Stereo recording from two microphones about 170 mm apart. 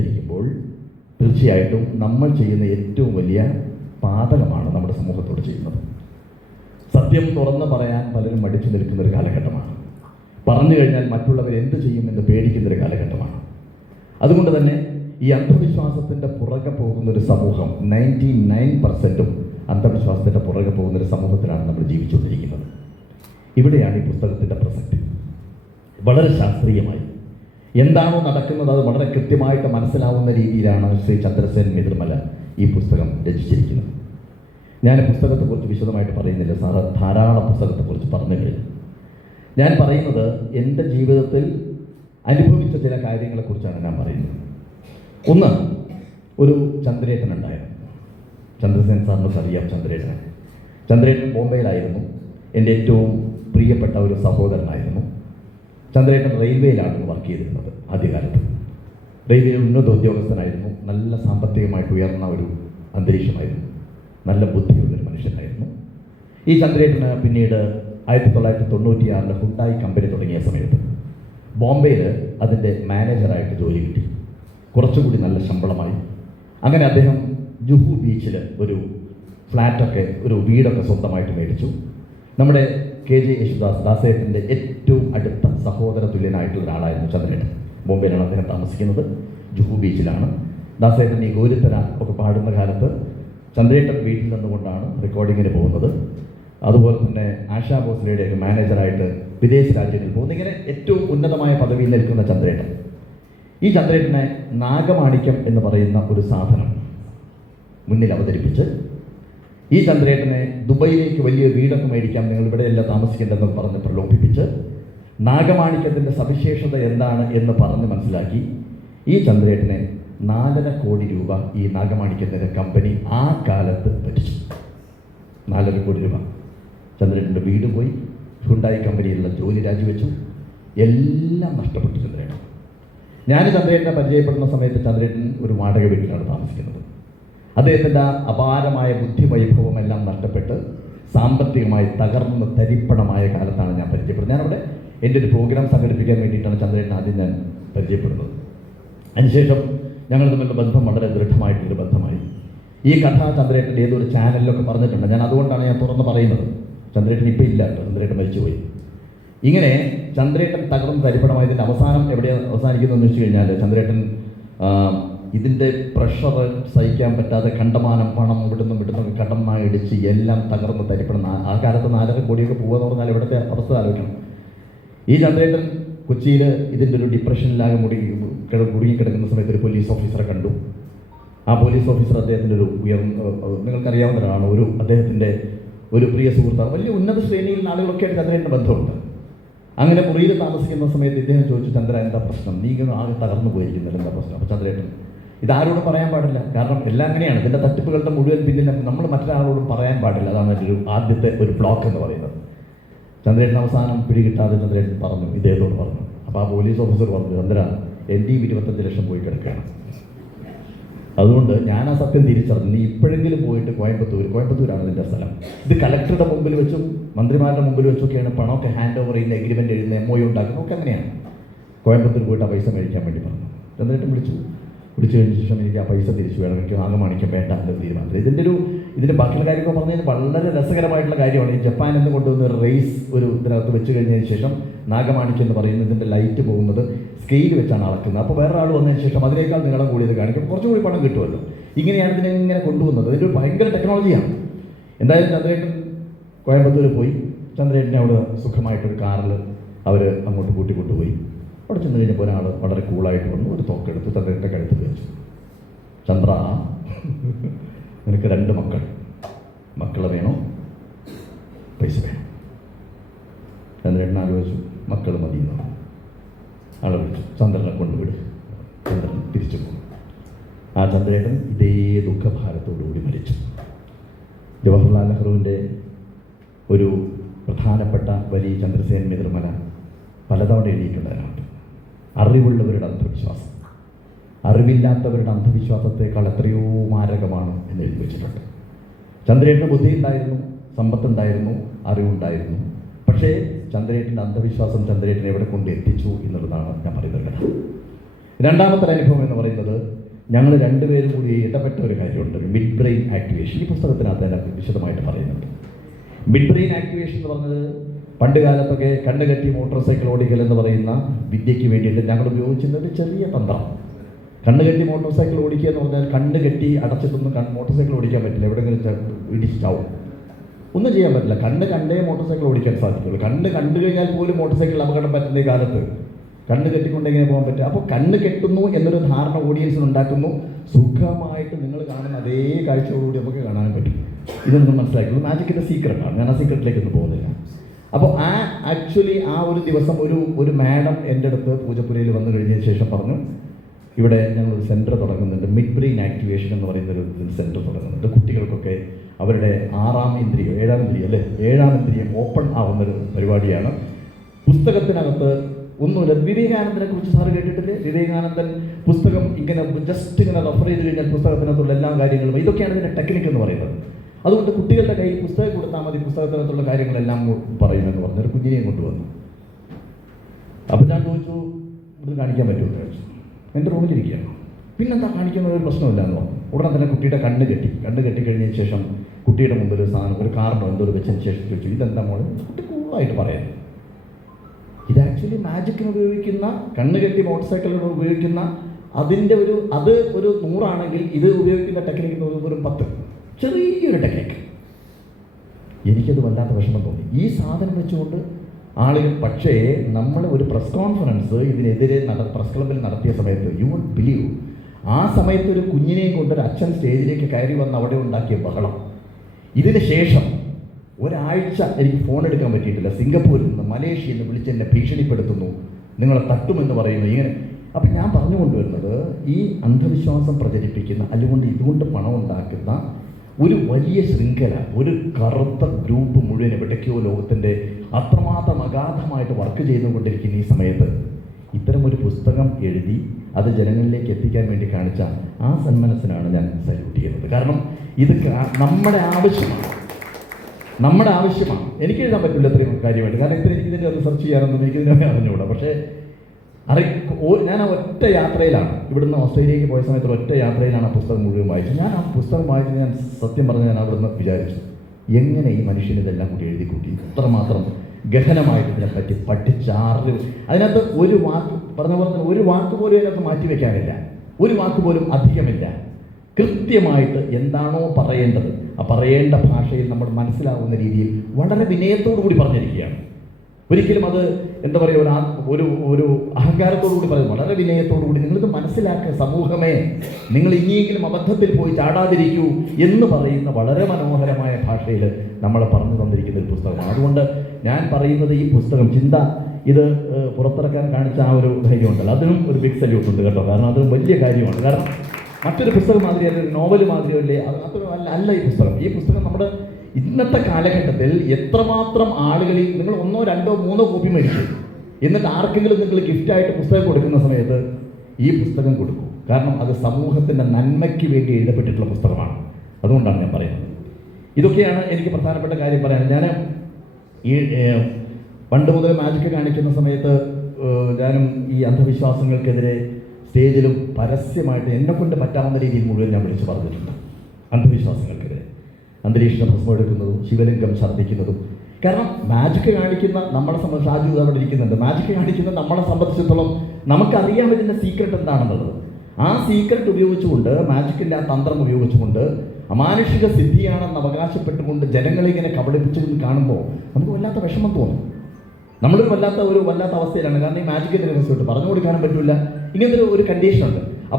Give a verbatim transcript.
ഇരിക്കുമ്പോൾ തീർച്ചയായിട്ടും നമ്മൾ ചെയ്യുന്ന ഏറ്റവും വലിയ പാതകമാണ് നമ്മുടെ സമൂഹത്തോട് ചെയ്യുന്നത്. സത്യം തുറന്ന് പറയാൻ പലരും മടിച്ചു നിൽക്കുന്നൊരു കാലഘട്ടമാണ്. പറഞ്ഞു കഴിഞ്ഞാൽ മറ്റുള്ളവർ എന്ത് ചെയ്യുമെന്ന് പേടിക്കുന്നൊരു കാലഘട്ടമാണ്. അതുകൊണ്ട് തന്നെ ഈ അന്ധവിശ്വാസത്തിൻ്റെ പുറകെ പോകുന്നൊരു സമൂഹം നയൻറ്റി നയൻ പെർസെൻറ്റും അന്ധവിശ്വാസത്തിൻ്റെ പുറകെ പോകുന്നൊരു സമൂഹത്തിലാണ് നമ്മൾ ജീവിച്ചുകൊണ്ടിരിക്കുന്നത്. ഇവിടെയാണ് ഈ പുസ്തകത്തിൻ്റെ പ്രസക്തി. വളരെ ശാസ്ത്രീയമായി എന്താണോ നടക്കുന്നത് അത് വളരെ കൃത്യമായിട്ട് മനസ്സിലാവുന്ന രീതിയിലാണ് ശ്രീ ചന്ദ്രസേൻ മിത്രമല ഈ പുസ്തകം രചിച്ചിരിക്കുന്നത്. ഞാൻ പുസ്തകത്തെക്കുറിച്ച് വിശദമായിട്ട് പറയുന്നില്ല, സാറ് ധാരാളം പുസ്തകത്തെക്കുറിച്ച് പറഞ്ഞു കഴിഞ്ഞു. ഞാൻ പറയുന്നത് എൻ്റെ ജീവിതത്തിൽ അനുഭവിച്ച ചില കാര്യങ്ങളെക്കുറിച്ചാണ് ഞാൻ പറയുന്നത്. ഒന്ന്, ഒരു ചന്ദ്രേട്ടൻ ഉണ്ടായിരുന്നു. ചന്ദ്രസേൻ സാറിനൊക്കെ അറിയാം ചന്ദ്രേട്ടൻ. ചന്ദ്രേട്ടൻ ബോംബെയിലായിരുന്നു. എൻ്റെ ഏറ്റവും പ്രിയപ്പെട്ട ഒരു സഹോദരനായിരുന്നു. ചന്ദ്രേട്ടൻ റെയിൽവേയിലാണ് വർക്ക് ചെയ്തിരുന്നത്. ആദ്യകാലത്ത് റെയിൽവേയിൽ ഉന്നത ഉദ്യോഗസ്ഥനായിരുന്നു. നല്ല സാമ്പത്തികമായിട്ട് ഉയർന്ന ഒരു അന്തരീക്ഷമായിരുന്നു. നല്ല ബുദ്ധിയുള്ളൊരു മനുഷ്യനായിരുന്നു. ഈ ചന്ദ്രേട്ടന് പിന്നീട് ആയിരത്തി തൊള്ളായിരത്തി തൊണ്ണൂറ്റി ആറിൽ ഹുണ്ടായി കമ്പനി തുടങ്ങിയ സമയത്ത് ബോംബെയിൽ അതിൻ്റെ മാനേജറായിട്ട് ജോലി കിട്ടി. കുറച്ചുകൂടി നല്ല ശമ്പളമായി. അങ്ങനെ അദ്ദേഹം ജുഹു ബീച്ചിൽ ഒരു ഫ്ലാറ്റൊക്കെ ഒരു വീടൊക്കെ സ്വന്തമായിട്ട് മേടിച്ചു. നമ്മുടെ കെ ജെ യേശുദാസ് ദാസേട്ടൻ്റെ ഏറ്റവും അടുത്ത സഹോദര തുല്യനായിട്ടുള്ള ഒരാളായിരുന്നു ചന്ദ്രേട്ടൻ. ബോംബെയിലാണ് അദ്ദേഹം താമസിക്കുന്നത്, ജുഹു ബീച്ചിലാണ്. ദാസേട്ടൻ ഈ ഗോരിത്തര ഒക്കെ പാടുന്ന കാലത്ത് ചന്ദ്രേട്ടൻ വീട്ടിൽ നിന്നുകൊണ്ടാണ് റെക്കോർഡിങ്ങിന് പോകുന്നത്. അതുപോലെ തന്നെ ആശാ ഭോസ്ലയുടെ ഒരു മാനേജറായിട്ട് വിദേശ രാജ്യങ്ങളിൽ പോകുന്നത്. ഇങ്ങനെ ഏറ്റവും ഉന്നതമായ പദവിയിൽ നിൽക്കുന്ന ചന്ദ്രേട്ടൻ. ഈ ചന്ദ്രേട്ടനെ നാഗമാണിക്യം എന്ന് പറയുന്ന ഒരു സാധനം മുന്നിൽ അവതരിപ്പിച്ച് ഈ ചന്ദ്രേട്ടനെ ദുബൈയിലേക്ക് വലിയ വീടൊക്കെ മേടിക്കാം, നിങ്ങൾ ഇവിടെയല്ല താമസിക്കേണ്ടതെന്ന് പറഞ്ഞ് പ്രലോഭിപ്പിച്ച് നാഗമാണിക്യത്തിൻ്റെ സവിശേഷത എന്താണ് എന്ന് പറഞ്ഞ് മനസ്സിലാക്കി ഈ ചന്ദ്രേട്ടനെ നാലര കോടി രൂപ ഈ നാഗമാണിക്യത്തിൻ്റെ കമ്പനി ആ കാലത്ത് പറ്റിച്ചു. നാലര കോടി രൂപ. ചന്ദ്രേട്ടൻ്റെ വീട് പോയി, ഹുണ്ടായി കമ്പനിയിലുള്ള ജോലി രാജിവെച്ചു, എല്ലാം നഷ്ടപ്പെട്ടു ചന്ദ്രേട്ടൻ. ഞാൻ ചന്ദ്രേട്ടനെ പരിചയപ്പെടുന്ന സമയത്ത് ചന്ദ്രേട്ടൻ ഒരു വാടക വീട്ടിലാണ് താമസിക്കുന്നത്. അദ്ദേഹത്തിൻ്റെ അപാരമായ ബുദ്ധി വൈഭവമെല്ലാം നഷ്ടപ്പെട്ട് സാമ്പത്തികമായി തകർന്ന് തരിപ്പണമായ കാലത്താണ് ഞാൻ പരിചയപ്പെടുന്നത്. ഞാനവിടെ എൻ്റെ ഒരു പ്രോഗ്രാം സംഘടിപ്പിക്കാൻ വേണ്ടിയിട്ടാണ് ചന്ദ്രേട്ടൻ ആദ്യം ഞാൻ പരിചയപ്പെടുന്നത്. അതിനുശേഷം ഞങ്ങൾ തമ്മിലുള്ള ബന്ധം വളരെ ദൃഢമായിട്ടൊരു ബന്ധമായി. ഈ കഥ ചന്ദ്രേട്ടൻ ഏതൊരു ചാനലിലൊക്കെ പറഞ്ഞിട്ടുണ്ട്. ഞാൻ അതുകൊണ്ടാണ് ഞാൻ തുറന്ന് പറയുന്നത്. ചന്ദ്രേട്ടൻ ഇപ്പോൾ ഇല്ല കേട്ടോ, ചന്ദ്രേട്ടൻ മരിച്ചുപോയി. ഇങ്ങനെ ചന്ദ്രേട്ടൻ തകർന്ന് തരിപ്പണമായതിൻ്റെ അവസാനം എവിടെ അവസാനിക്കുന്നതെന്ന് വെച്ച് കഴിഞ്ഞാൽ ചന്ദ്രേട്ടൻ ഇതിൻ്റെ പ്രഷർ സഹിക്കാൻ പറ്റാതെ കണ്ടമാനം പണം ഇവിടുന്നും ഇവിടുന്നൊക്കെ കടമായി ഇടിച്ച് എല്ലാം തകർന്ന് തരിപ്പണം. ആ കാലത്ത് നാലര കോടിയൊക്കെ പോകുകയെന്ന് പറഞ്ഞാൽ ഇവിടുത്തെ അവസ്ഥ ആലോചിക്കണം. ഈ ചന്ദ്രേട്ടൻ കൊച്ചിയിൽ ഇതിൻ്റെ ഒരു ഡിപ്രഷനിലാകെ മുടി കുടുങ്ങി കിടക്കുന്ന സമയത്ത് ഒരു പോലീസ് ഓഫീസറെ കണ്ടു. ആ പോലീസ് ഓഫീസർ അദ്ദേഹത്തിൻ്റെ ഒരു ഉയർന്ന നിങ്ങൾക്കറിയാവുന്ന ഒരാളാണ്. ഒരു അദ്ദേഹത്തിൻ്റെ ഒരു പ്രിയ സുഹൃത്താണ്. വലിയ ഉന്നത ശ്രേണിയിൽ ആളുകളൊക്കെ ആയിട്ട് ചന്ദ്രേട്ടൻ്റെ ബന്ധമുണ്ട്. അങ്ങനെ മുറിയിൽ താമസിക്കുന്ന സമയത്ത് ഇദ്ദേഹം ചോദിച്ചു, ചന്ദ്ര എന്താ പ്രശ്നം, നീ ഇങ്ങനെ ആകെ തകർന്നു പോയിരിക്കുന്നില്ല, എന്താ പ്രശ്നം? അപ്പോൾ ചന്ദ്രേട്ടൻ ഇതാരോടും പറയാൻ പാടില്ല, കാരണം എല്ലാം അങ്ങനെയാണ്. ഇതിൻ്റെ തട്ടിപ്പുകളുടെ മുഴുവൻ പിന്നിൽ നമ്മൾ മറ്റൊരാളോടും പറയാൻ പാടില്ല. അതാണ് എൻ്റെ ഒരു ആദ്യത്തെ ഒരു ബ്ലോക്ക് എന്ന് പറയുന്നത്. ചന്ദ്രേട്ടൻ അവസാനം പിടികിട്ടാതെ ചന്ദ്രേട്ടൻ പറഞ്ഞു, ഇദ്ദേഹത്തോട് പറഞ്ഞു. അപ്പോൾ ആ പോലീസ് ഓഫീസർ പറഞ്ഞു, ചന്ദ്ര എൻ്റെ ഇരുപത്തഞ്ച് ലക്ഷം പോയി കിടക്കുകയാണ്. അതുകൊണ്ട് ഞാൻ ആ സത്യം തിരിച്ചറിഞ്ഞു. നീ ഇപ്പോഴെങ്കിലും പോയിട്ട് കോയമ്പത്തൂർ കോയമ്പത്തൂരാണ് ഇതിൻ്റെ സ്ഥലം. ഇത് കളക്ടറുടെ മുമ്പിൽ വെച്ചും മന്ത്രിമാരുടെ മുമ്പിൽ വെച്ചൊക്കെയാണ് പണമൊക്കെ ഹാൻഡ് ഓവർ ചെയ്യുന്ന, എഗ്രിമെൻ്റ് എഴുതുന്ന, എം ഒ യു ഉണ്ടാക്കുന്നത് ഒക്കെ അങ്ങനെയാണ്. കോയമ്പത്തൂർ പോയിട്ട് ആ പൈസ മേടിക്കാൻ വേണ്ടി പറഞ്ഞു. ചന്ദ്രേട്ടൻ വിളിച്ചു വിളിച്ചു കഴിഞ്ഞ ശേഷം എനിക്ക് ആ പൈസ തിരിച്ചു വേണം, എനിക്ക് നാഗമാണിക്യം വേണ്ട എന്ന് തീരുമാനിച്ചത്. ഇതിൻ്റെ ഒരു ഇതിൻ്റെ ബാക്കിയുള്ള കാര്യമൊക്കെ പറഞ്ഞാൽ വളരെ രസകരമായിട്ടുള്ള കാര്യമാണ്. ഈ ജപ്പാൻ എന്ന് കൊണ്ടുവന്ന ഒരു റേസ് ഒരു ഇതിനകത്ത് വെച്ച് കഴിഞ്ഞതിന് ശേഷം നാഗമാണിക്യം എന്ന് പറയുന്നത് ഇതിൻ്റെ ലൈറ്റ് പോകുന്നത് സ്കെയിൽ വെച്ചാണ് അളക്കുന്നത്. അപ്പോൾ വേറെ ആൾ വന്നതിന് ശേഷം അതിനേക്കാൾ നീളം കൂടിയത് കാണിക്കും, കുറച്ചുകൂടി പണം കിട്ടുമല്ലോ. ഇങ്ങനെയാണ് ഇതിനെ ഇങ്ങനെ കൊണ്ടുവന്നത്. ഇതിൻ്റെ ഒരു ഭയങ്കര ടെക്നോളജിയാണ്. എന്തായാലും ചന്ദ്രേട്ടൻ കോയമ്പത്തൂർ പോയി. ചന്ദ്രേട്ടനെ അവിടെ സുഖമായിട്ടൊരു കാറിൽ അവർ അങ്ങോട്ട് കൂട്ടിക്കൊണ്ടുപോയി. അവിടെ ചെന്ന് കഴിഞ്ഞപ്പോൾ ഒരാൾ വളരെ കൂളായിട്ട് വന്നു, ഒരു തോക്കെടുത്ത് ചന്ദ്രേട്ടൻ്റെ കഴുത്തിൽ വെച്ചു. ചന്ദ്ര, നിനക്ക് രണ്ട് മക്കൾ, മക്കളെ വേണോ പൈസ വേണം? ചന്ദ്രേട്ടൻ ആലോചിച്ചു, മക്കൾ മതി എന്നാണ്. ആളെ വിളിച്ചു, ചന്ദ്രനെ കൊണ്ടുവിടും. ചന്ദ്രൻ തിരിച്ചു പോകും. ആ ചന്ദ്രേട്ടൻ ഇതേ ദുഃഖഭാരത്തോടുകൂടി മരിച്ചു. ജവഹർലാൽ നെഹ്റുവിൻ്റെ ഒരു പ്രധാനപ്പെട്ട വലിയ ചന്ദ്രസേൻ മിത്രമല പലതവണ എഴുതിയിട്ടുള്ളതിനകത്ത് അറിവുള്ളവരുടെ അന്ധവിശ്വാസം. അറിവില്ലാത്തവരുടെ അന്ധവിശ്വാസത്തെക്കാൾ എത്രയോ മാരകമാണ് എന്ന് എഴുതി വെച്ചിട്ടുണ്ട്. ചന്ദ്രേട്ടന് ബുദ്ധിയുണ്ടായിരുന്നു, സമ്പത്തുണ്ടായിരുന്നു, അറിവുണ്ടായിരുന്നു. പക്ഷേ ചന്ദ്രേട്ടൻ്റെ അന്ധവിശ്വാസം ചന്ദ്രേട്ടനെ എവിടെ കൊണ്ട് എത്തിച്ചു എന്നുള്ളതാണ് ഞാൻ പറയുന്നത്. രണ്ടാമത്തെ അനുഭവം എന്ന് പറയുന്നത്, ഞങ്ങൾ രണ്ടുപേരും കൂടി ഇടപെട്ട ഒരു കാര്യമുണ്ട്, മിഡ് ബ്രെയിൻ ആക്ടിവേഷൻ. ഈ പുസ്തകത്തിനകത്ത് അതിനകത്ത് വിശദമായിട്ട് പറയുന്നുണ്ട്. മിഡ് ബ്രെയിൻ ആക്ടിവേഷൻ എന്ന് പറഞ്ഞത് പണ്ട് കാലത്തൊക്കെ കണ്ണുകെട്ടി മോട്ടോർ സൈക്കിൾ ഓടിക്കൽ എന്ന് പറയുന്ന വിദ്യയ്ക്ക് വേണ്ടിയിട്ട് ഞങ്ങൾ ഉപയോഗിച്ചിരുന്ന ഒരു ചെറിയ തന്ത്രം. കണ്ണുകെട്ടി മോട്ടോർ സൈക്കിൾ ഓടിക്കുക എന്ന് പറഞ്ഞാൽ കണ്ണ് കെട്ടി അടച്ചിട്ടൊന്നും മോട്ടോർ സൈക്കിൾ ഓടിക്കാൻ പറ്റില്ല, എവിടെയെങ്കിലും ഇടിച്ചാവും, ഒന്നും ചെയ്യാൻ പറ്റില്ല. കണ്ണ് കണ്ടേ മോട്ടോർ സൈക്കിൾ ഓടിക്കാൻ സാധിക്കുള്ളൂ. കണ്ണ് കണ്ടു കഴിഞ്ഞാൽ പോലും മോട്ടോർ സൈക്കിൾ അപകടം പറ്റുന്ന കാലത്ത് കണ്ണ് കെട്ടിക്കൊണ്ടെങ്ങനെ പോകാൻ പറ്റുക? അപ്പോൾ കണ്ണ് കെട്ടുന്നു എന്നൊരു ധാരണ ഓഡിയൻസിന് ഉണ്ടാക്കുന്നു. സുഖമായിട്ട് നിങ്ങൾ കാണുന്ന അതേ കാഴ്ചയോടുകൂടി നമുക്ക് കാണാൻ പറ്റും. ഇതൊന്നും മനസ്സിലാക്കുള്ളൂ. മാജിക്കിൻ്റെ സീക്രട്ടാണ്. ഞാൻ ആ സീക്രട്ടിലേക്കൊന്നും പോകുന്നില്ല. അപ്പോൾ ആ ആക്ച്വലി ആ ഒരു ദിവസം ഒരു ഒരു മാഡം എൻ്റെ അടുത്ത് പൂജപ്പുരയിൽ വന്നു കഴിഞ്ഞതിന് ശേഷം പറഞ്ഞു, ഇവിടെ ഞങ്ങളൊരു സെൻറ്റർ തുടങ്ങുന്നുണ്ട്, മിഡ് ബ്രെയിൻ ആക്ടിവേഷൻ എന്ന് പറയുന്നൊരു സെൻറ്റർ തുടങ്ങുന്നുണ്ട്. കുട്ടികൾക്കൊക്കെ അവരുടെ ആറാം ഇന്ദ്രിയം, ഏഴാം ഇന്ദ്രിയം അല്ലേ ഏഴാം ഇന്ദ്രിയം ഓപ്പൺ ആവുന്നൊരു പരിപാടിയാണ്. പുസ്തകത്തിനകത്ത് ഒന്നുമില്ല. വിവേകാനന്ദനെ കുറിച്ച് സാറ് കേട്ടിട്ടില്ലേ? വിവേകാനന്ദൻ പുസ്തകം ഇങ്ങനെ ജസ്റ്റ് ഇങ്ങനെ റെഫർ ചെയ്ത് കഴിഞ്ഞാൽ പുസ്തകത്തിനകത്തുള്ള എല്ലാ കാര്യങ്ങളും, ഇതൊക്കെയാണ് ഇതിൻ്റെ ടെക്നിക്ക് എന്ന് പറയുന്നത്. അതുകൊണ്ട് കുട്ടികളുടെ കയ്യിൽ പുസ്തകം കൊടുത്താൽ മതി, പുസ്തകത്തിനകത്തുള്ള കാര്യങ്ങളെല്ലാം പറയുമെന്ന് പറഞ്ഞൊരു കുഞ്ഞിനെയും കൊണ്ടുവന്നു. അപ്പം ഞാൻ ചോദിച്ചു, ഇത് കാണിക്കാൻ പറ്റുമോ? ചോദിച്ചു. എൻ്റെ റൂമിലിരിക്കുകയാണ്. പിന്നെന്താ കാണിക്കുന്ന ഒരു പ്രശ്നമില്ല എന്ന് പറഞ്ഞു. ഉടനെ തന്നെ കുട്ടിയുടെ കണ്ണ് കെട്ടി കണ്ണ് കെട്ടിക്കഴിഞ്ഞതിന് ശേഷം കുട്ടിയുടെ മുമ്പിൽ ഒരു സാധനം, ഒരു കാർഡോ എന്തോ വെച്ചതിന് ശേഷം ചോദിച്ചു, ഇതെന്താ മോളെ? കുട്ടി കൂളായിട്ട് പറയാം. ഇത് ആക്ച്വലി മാജിക്കിന് ഉപയോഗിക്കുന്ന, കണ്ണ് കെട്ടി മോട്ടോർ സൈക്കിളിന് ഉപയോഗിക്കുന്ന അതിൻ്റെ ഒരു അത് ഒരു നൂറാണെങ്കിൽ ഇത് ഉപയോഗിക്കുന്ന ടെക്നിക്ക് എന്ന് പറയുമ്പോൾ ഒരു പത്ത്, ചെറിയൊരു ടെക്നിക്ക്. എനിക്കത് വല്ലാത്ത വിഷമം തോന്നി. ഈ സാധനം വെച്ചുകൊണ്ട് ആളുകൾ, പക്ഷേ നമ്മൾ ഒരു പ്രസ് കോൺഫറൻസ് ഇതിനെതിരെ നട പ്രസ് ക്ലബിൽ നടത്തിയ സമയത്ത് യു വോണ്ട് ബിലീവ്, ആ സമയത്ത് ഒരു കുഞ്ഞിനെയും കൊണ്ടൊരു അച്ഛൻ സ്റ്റേജിലേക്ക് കയറി വന്ന് അവിടെ ഉണ്ടാക്കിയ ബഹളം. ഇതിന് ശേഷം ഒരാഴ്ച എനിക്ക് ഫോൺ എടുക്കാൻ പറ്റിയിട്ടില്ല. സിംഗപ്പൂരിൽ നിന്ന്, മലേഷ്യയിൽ നിന്ന് വിളിച്ച് എന്നെ ഭീഷണിപ്പെടുത്തുന്നു, നിങ്ങളെ തട്ടുമെന്ന് പറയുന്നു, ഇങ്ങനെ. അപ്പം ഞാൻ പറഞ്ഞുകൊണ്ടുവരുന്നത്, ഈ അന്ധവിശ്വാസം പ്രചരിപ്പിക്കുന്ന, അതുകൊണ്ട് ഇതുകൊണ്ട് പണം ഉണ്ടാക്കുന്ന ഒരു വലിയ ശൃംഖല, ഒരു കറുത്ത ഗ്രൂപ്പ് മുഴുവൻ എവിടേക്കോ ലോകത്തിൻ്റെ അത്രമാത്രം അഗാധമായിട്ട് വർക്ക് ചെയ്തുകൊണ്ടിരിക്കുന്ന ഈ സമയത്ത് ഇത്തരം ഒരു പുസ്തകം എഴുതി അത് ജനങ്ങളിലേക്ക് എത്തിക്കാൻ വേണ്ടി കാണിച്ച ആ സന്മനസ്സിനാണ് ഞാൻ സല്യൂട്ട് ചെയ്യുന്നത്. കാരണം ഇത് നമ്മുടെ ആവശ്യമാണ്, നമ്മുടെ ആവശ്യമാണ്. എനിക്ക് എഴുതാൻ പറ്റില്ല ഇത്രയും കാര്യമായിട്ട്, കാരണം ഇത്ര എനിക്ക് ഇതിൻ്റെ റിസർച്ച് ചെയ്യാനൊന്നും എനിക്കിതിനെ അറിഞ്ഞുകൂടാ. പക്ഷേ അറി ഞാൻ ആ ഒറ്റ യാത്രയിലാണ്, ഇവിടുന്ന് ഓസ്ട്രേലിയക്ക് പോയ സമയത്ത് ഒറ്റ യാത്രയിലാണ് ആ പുസ്തകം മുഴുവൻ വായിച്ചത്. ഞാൻ ആ പുസ്തകം വായിച്ച് ഞാൻ സത്യം പറഞ്ഞ് ഞാൻ അവിടുന്ന് വിചാരിച്ചു, എങ്ങനെ ഈ മനുഷ്യന് ഇതെല്ലാം കൂടി എഴുതി കൂട്ടി, ഇത്രമാത്രം ഗഹനമായിട്ട് ഇതിനെപ്പറ്റി പഠിച്ചാറ്. അതിനകത്ത് ഒരു വാക്ക് പറഞ്ഞ പോലെ തന്നെ ഒരു വാക്ക് പോലും അതിനകത്ത് മാറ്റി വയ്ക്കാനില്ല, ഒരു വാക്ക് പോലും അധികമില്ല. കൃത്യമായിട്ട് എന്താണോ പറയേണ്ടത് ആ പറയേണ്ട ഭാഷയിൽ നമ്മൾ മനസ്സിലാവുന്ന രീതിയിൽ വളരെ വിനയത്തോടു കൂടി പറഞ്ഞിരിക്കുകയാണ്. ഒരിക്കലും അത് എന്താ പറയുക, ഒരു ഒരു ഒരു അഹങ്കാരത്തോടു കൂടി പറയുന്നത്, വളരെ വിനയത്തോടു കൂടി നിങ്ങൾക്ക് മനസ്സിലാക്കുക, സമൂഹമേ നിങ്ങൾ ഇനിയെങ്കിലും അബദ്ധത്തിൽ പോയി ചാടാതിരിക്കൂ എന്ന് പറയുന്ന വളരെ മനോഹരമായ ഭാഷയിൽ നമ്മളെ പറഞ്ഞു തന്നിരിക്കുന്ന ഒരു പുസ്തകമാണ്. അതുകൊണ്ട് ഞാൻ പറയുന്നത്, ഈ പുസ്തകം ചിന്ത ഇത് പുറത്തിറക്കാൻ കാണിച്ച ആ ഒരു ധൈര്യമുണ്ടല്ലോ, അതിനും ഒരു ബിഗ് സല്യൂട്ട് ഉണ്ട് കേട്ടോ. കാരണം അതൊരു വലിയ കാര്യമാണ്. കാരണം മറ്റൊരു പുസ്തകം മാതിരി അല്ല, ഒരു നോവൽ മാതിരിയല്ലേ, അതൊരു അല്ല അല്ല ഈ പുസ്തകം. ഈ പുസ്തകം നമ്മുടെ ഇന്നത്തെ കാലഘട്ടത്തിൽ എത്രമാത്രം ആളുകളിൽ നിങ്ങൾ ഒന്നോ രണ്ടോ മൂന്നോ കോപ്പി മേടിക്കും, എന്നിട്ട് ആർക്കെങ്കിലും നിങ്ങൾ ഗിഫ്റ്റായിട്ട് പുസ്തകം കൊടുക്കുന്ന സമയത്ത് ഈ പുസ്തകം കൊടുക്കും. കാരണം അത് സമൂഹത്തിൻ്റെ നന്മയ്ക്ക് വേണ്ടി എഴുതപ്പെട്ടിട്ടുള്ള പുസ്തകമാണ്. അതുകൊണ്ടാണ് ഞാൻ പറയുന്നത്. ഇതൊക്കെയാണ് എനിക്ക് പ്രധാനപ്പെട്ട കാര്യം പറയാൻ. ഞാൻ ഈ പണ്ട് മുതൽ മാജിക്ക് കാണിക്കുന്ന സമയത്ത് ഞാനും ഈ അന്ധവിശ്വാസങ്ങൾക്കെതിരെ സ്റ്റേജിലും പരസ്യമായിട്ട് എന്നെക്കൊണ്ട് പറ്റാവുന്ന രീതിയിൽ മുഴുവൻ ഞാൻ വിളിച്ച് പറഞ്ഞിട്ടുണ്ട്. അന്ധവിശ്വാസങ്ങൾക്കെതിരെ അന്തരീക്ഷം ഭസ്മം എടുക്കുന്നതും ശിവലിംഗം ഛർദ്ദിക്കുന്നതും. കാരണം മാജിക്ക് കാണിക്കുന്ന നമ്മളെ സംബന്ധിച്ച്, ഷാജു അവിടെ ഇരിക്കുന്നുണ്ട്, മാജിക്ക് കാണിക്കുന്ന നമ്മളെ സംബന്ധിച്ചിടത്തോളം നമുക്കറിയാൻ പറ്റുന്ന സീക്രട്ട് എന്താണെന്നുള്ളത്. ആ സീക്രട്ട് ഉപയോഗിച്ചുകൊണ്ട്, മാജിക്കിൻ്റെ ആ തന്ത്രം ഉപയോഗിച്ചുകൊണ്ട് അമാനുഷിക സിദ്ധിയാണെന്ന് അവകാശപ്പെട്ടുകൊണ്ട് ജനങ്ങളെ ഇങ്ങനെ കബളിപ്പിച്ചതെന്ന് കാണുമ്പോൾ നമുക്ക് വല്ലാത്ത വിഷമം തോന്നും. നമ്മളൊരു വല്ലാത്ത ഒരു വല്ലാത്ത അവസ്ഥയിലാണ്. കാരണം ഈ മാജിക്കിൻ്റെ രഹസ്യമായിട്ട് പറഞ്ഞു കൊടുക്കാനും പറ്റില്ല. ഇങ്ങനത്തെ ഒരു കണ്ടീഷനുണ്ട്.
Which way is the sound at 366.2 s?
40° left (ahead or behind).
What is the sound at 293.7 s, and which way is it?
A man's voice, 35° left (ahead or behind).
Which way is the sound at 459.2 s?
40° left (ahead or behind).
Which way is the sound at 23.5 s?
40° left (ahead or behind).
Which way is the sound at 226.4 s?
35° left (ahead or behind).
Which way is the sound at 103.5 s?
40° left (ahead or behind).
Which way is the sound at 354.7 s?
40° left (ahead or behind).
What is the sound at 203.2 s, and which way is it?
A man's voice, 35° left (ahead or behind).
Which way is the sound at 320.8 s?
40° left (ahead or behind).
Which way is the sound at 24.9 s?
40° left (ahead or behind).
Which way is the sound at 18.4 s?
35° left (ahead or behind).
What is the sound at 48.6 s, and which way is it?
A man's voice, 35° left (ahead or behind).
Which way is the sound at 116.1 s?
40° left (ahead or behind).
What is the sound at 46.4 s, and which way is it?
A man's voice, 40° left (ahead or behind).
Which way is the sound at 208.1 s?
40° left (ahead or behind).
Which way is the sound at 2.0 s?
40° left (ahead or behind).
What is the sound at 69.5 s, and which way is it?
A man's voice, 35° left (ahead or behind).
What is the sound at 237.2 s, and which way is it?
A man's voice, 35° left (ahead or behind).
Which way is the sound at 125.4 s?
40° left (ahead or behind).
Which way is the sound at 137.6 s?
40° left (ahead or behind).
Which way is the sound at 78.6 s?
40° left (ahead or behind).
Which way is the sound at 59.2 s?
35° left (ahead or behind).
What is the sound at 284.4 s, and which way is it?
A man's voice, 40° left (ahead or behind).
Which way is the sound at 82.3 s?
40° left (ahead or behind).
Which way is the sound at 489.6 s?
35° left (ahead or behind).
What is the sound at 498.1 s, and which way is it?
A man's voice, 40° left (ahead or behind).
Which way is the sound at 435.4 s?
35° left (ahead or behind).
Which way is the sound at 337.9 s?
40° left (ahead or behind).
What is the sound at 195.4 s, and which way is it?
A man's voice, 40° left (ahead or behind).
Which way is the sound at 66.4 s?
40° left (ahead or behind).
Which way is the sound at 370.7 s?
40° left (ahead or behind).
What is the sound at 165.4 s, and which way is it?
A man's voice, 35° left (ahead or behind).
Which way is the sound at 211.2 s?
35° left (ahead or behind).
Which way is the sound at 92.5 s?
40° left (ahead or behind).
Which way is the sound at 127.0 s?
40° left (ahead or behind).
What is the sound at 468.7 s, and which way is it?
A man's voice, 40° left (ahead or behind).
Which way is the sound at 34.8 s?
40° left (ahead or behind).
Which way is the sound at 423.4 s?
40° left (ahead or behind).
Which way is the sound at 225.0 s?
40° left (ahead or behind).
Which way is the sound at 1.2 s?
35° left (ahead or behind).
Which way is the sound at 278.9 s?
35° left (ahead or behind).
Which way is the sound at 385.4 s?
40° left (ahead or behind).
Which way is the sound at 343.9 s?
35° left (ahead or behind).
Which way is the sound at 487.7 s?
35° left (ahead or behind).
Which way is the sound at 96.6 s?
40° left (ahead or behind).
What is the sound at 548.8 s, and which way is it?
A man's voice, 40° left (ahead or behind).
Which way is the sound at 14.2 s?
40° left (ahead or behind).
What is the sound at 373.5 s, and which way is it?
Speech, 40° left (ahead or behind).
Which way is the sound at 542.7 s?
40° left (ahead or behind).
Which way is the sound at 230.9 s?
40° left (ahead or behind).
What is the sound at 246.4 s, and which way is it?
A man's voice, 35° left (ahead or behind).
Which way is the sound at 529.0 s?
40° left (ahead or behind).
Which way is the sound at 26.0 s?
40° left (ahead or behind).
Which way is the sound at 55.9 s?
40° left (ahead or behind).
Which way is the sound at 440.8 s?
40° left (ahead or behind).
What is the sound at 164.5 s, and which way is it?
Mantra, 35° left (ahead or behind).